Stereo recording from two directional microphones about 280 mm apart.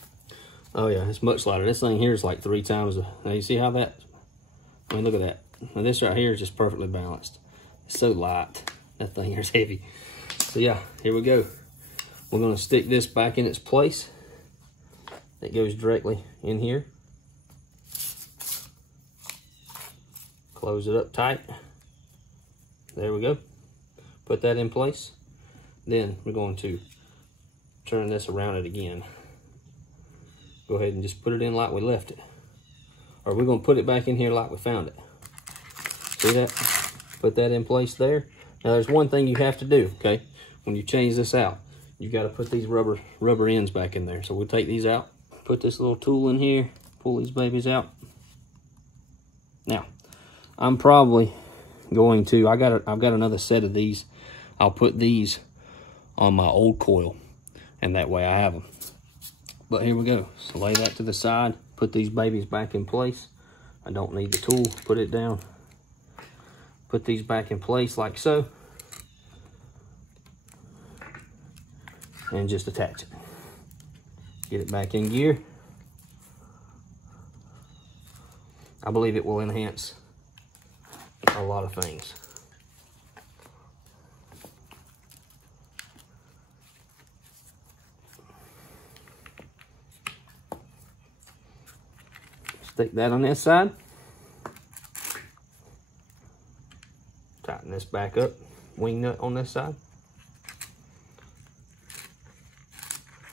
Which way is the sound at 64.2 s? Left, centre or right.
Centre.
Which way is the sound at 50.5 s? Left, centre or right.
Centre.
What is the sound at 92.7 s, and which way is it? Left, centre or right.
Speech, centre.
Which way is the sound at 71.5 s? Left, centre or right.
Centre.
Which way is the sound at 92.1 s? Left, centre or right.
Centre.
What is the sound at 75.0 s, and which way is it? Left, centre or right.
Speech, centre.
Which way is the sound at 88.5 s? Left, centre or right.
Centre.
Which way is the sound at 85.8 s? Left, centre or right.
Centre.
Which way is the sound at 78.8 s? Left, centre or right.
Centre.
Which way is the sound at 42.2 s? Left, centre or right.
Centre.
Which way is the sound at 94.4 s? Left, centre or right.
Centre.